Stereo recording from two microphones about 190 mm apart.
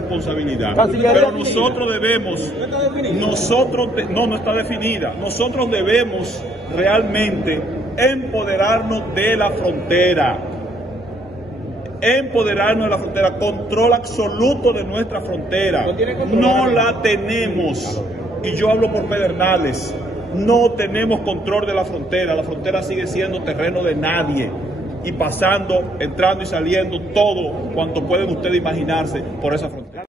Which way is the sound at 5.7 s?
Centre (ahead or behind).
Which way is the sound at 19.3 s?
15° left (ahead or behind).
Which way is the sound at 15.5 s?
Centre (ahead or behind).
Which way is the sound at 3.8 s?
55° left (ahead or behind).